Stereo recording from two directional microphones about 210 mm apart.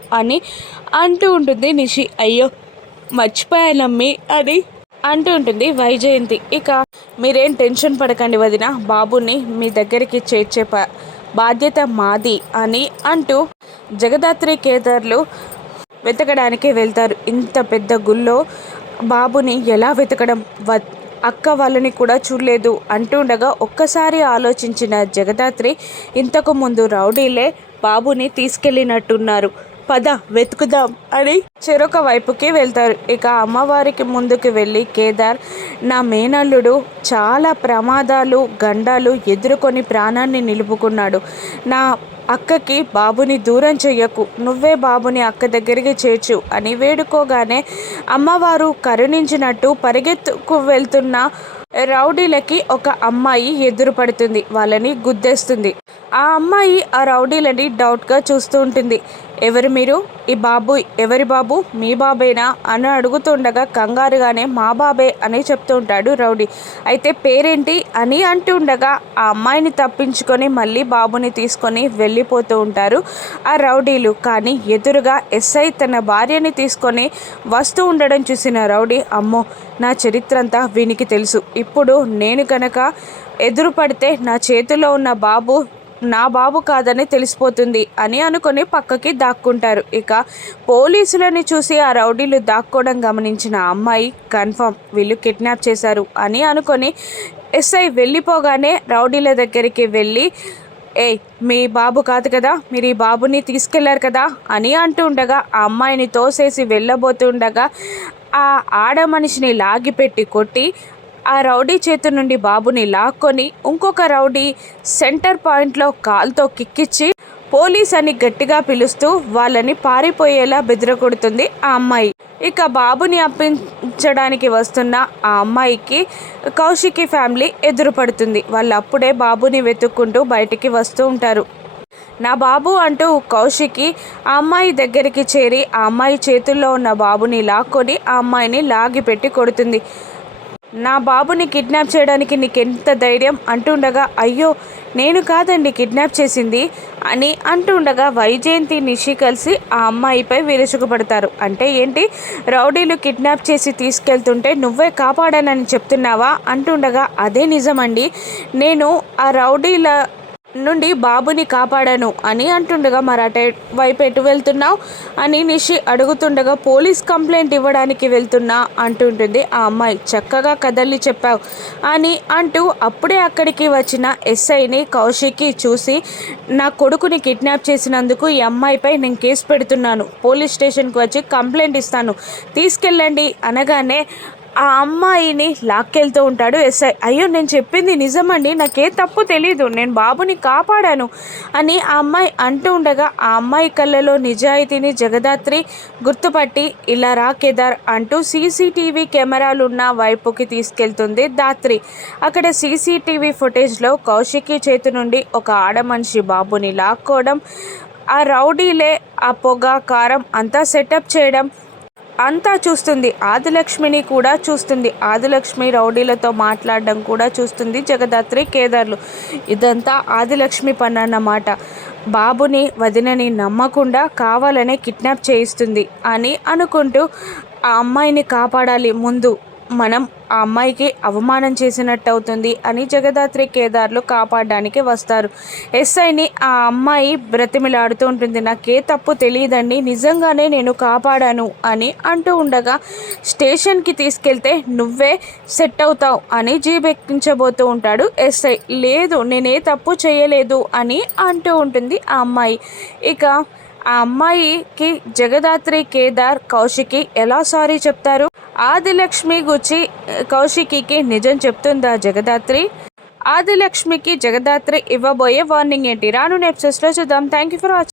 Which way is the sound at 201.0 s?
15° left (ahead or behind).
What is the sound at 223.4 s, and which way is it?
A woman's voice, 15° left (ahead or behind).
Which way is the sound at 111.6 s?
15° left (ahead or behind).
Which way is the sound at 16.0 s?
15° left (ahead or behind).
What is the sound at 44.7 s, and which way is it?
A woman's voice, 15° left (ahead or behind).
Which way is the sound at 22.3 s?
15° left (ahead or behind).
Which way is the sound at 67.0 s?
15° left (ahead or behind).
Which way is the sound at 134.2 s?
15° left (ahead or behind).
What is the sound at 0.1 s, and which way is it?
Speech, 20° left (ahead or behind).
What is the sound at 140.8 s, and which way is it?
Speech, 10° left (ahead or behind).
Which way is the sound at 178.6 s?
20° left (ahead or behind).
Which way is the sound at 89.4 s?
15° left (ahead or behind).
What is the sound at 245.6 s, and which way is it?
A woman's voice, 15° left (ahead or behind).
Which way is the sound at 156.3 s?
10° left (ahead or behind).